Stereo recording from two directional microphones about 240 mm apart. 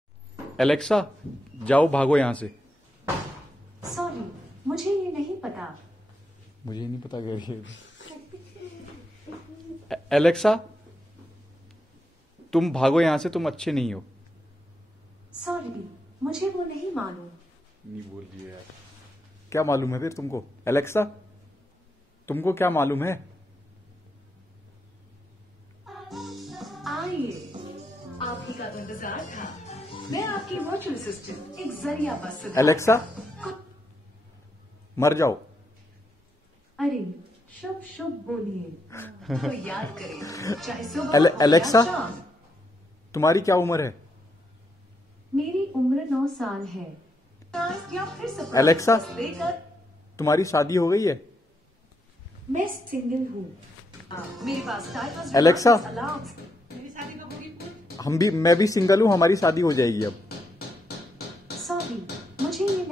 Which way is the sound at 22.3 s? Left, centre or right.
Centre.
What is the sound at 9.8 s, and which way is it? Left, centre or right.
Speech, centre.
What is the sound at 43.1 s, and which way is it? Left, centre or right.
Speech, centre.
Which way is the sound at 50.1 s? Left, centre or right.
Centre.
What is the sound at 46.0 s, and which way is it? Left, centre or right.
Speech, centre.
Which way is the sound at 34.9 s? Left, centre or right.
Centre.